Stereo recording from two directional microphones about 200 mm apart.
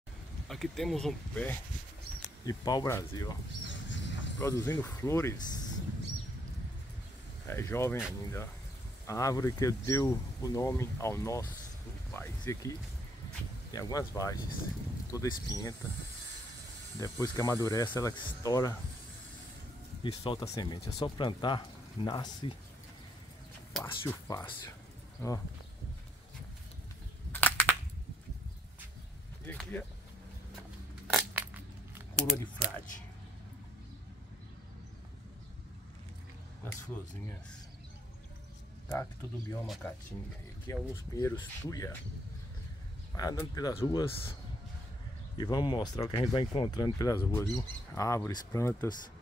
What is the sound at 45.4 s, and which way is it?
Speech, 20° left (ahead or behind).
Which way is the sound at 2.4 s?
20° left (ahead or behind).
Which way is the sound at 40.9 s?
15° left (ahead or behind).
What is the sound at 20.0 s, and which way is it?
Speech, 25° left (ahead or behind).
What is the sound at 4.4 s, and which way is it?
Speech, 15° left (ahead or behind).